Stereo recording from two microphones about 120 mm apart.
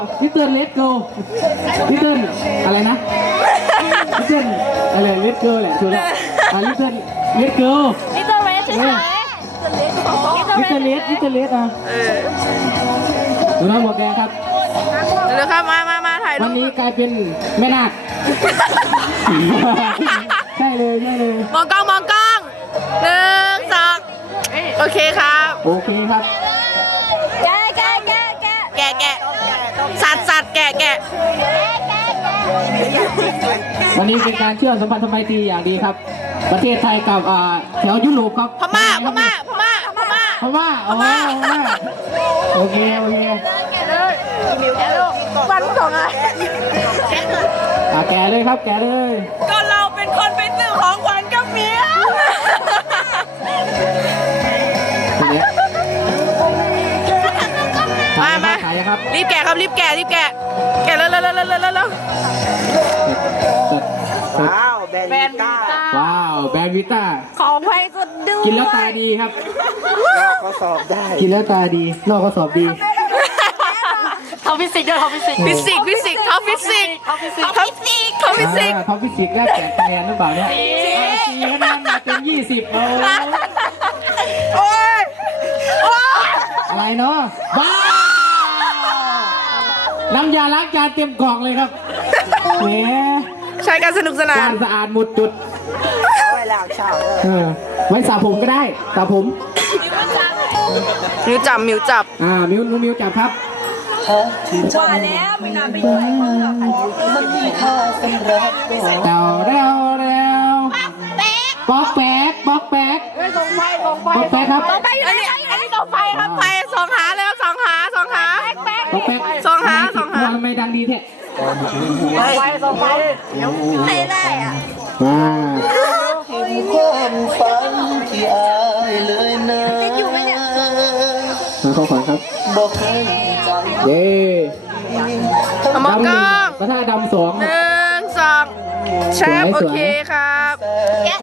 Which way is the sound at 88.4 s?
20° right (ahead or behind).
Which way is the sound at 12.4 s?
25° left (ahead or behind).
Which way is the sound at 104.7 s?
25° right (ahead or behind).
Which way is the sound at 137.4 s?
Centre (ahead or behind).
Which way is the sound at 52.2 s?
5° right (ahead or behind).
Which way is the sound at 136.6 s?
30° right (ahead or behind).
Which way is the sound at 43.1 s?
25° right (ahead or behind).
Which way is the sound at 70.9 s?
25° right (ahead or behind).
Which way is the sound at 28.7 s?
Centre (ahead or behind).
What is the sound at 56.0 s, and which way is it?
Music, 20° right (ahead or behind).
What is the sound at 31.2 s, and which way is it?
Music, 20° right (ahead or behind).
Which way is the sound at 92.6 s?
25° right (ahead or behind).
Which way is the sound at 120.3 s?
25° left (ahead or behind).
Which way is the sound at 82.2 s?
30° right (ahead or behind).